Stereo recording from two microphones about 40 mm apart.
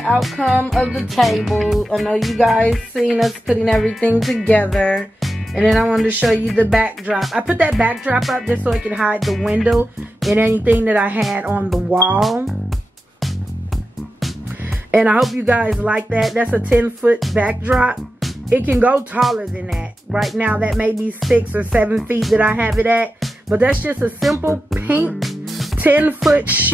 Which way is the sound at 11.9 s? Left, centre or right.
Right.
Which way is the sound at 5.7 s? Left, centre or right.
Centre.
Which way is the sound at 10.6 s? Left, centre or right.
Right.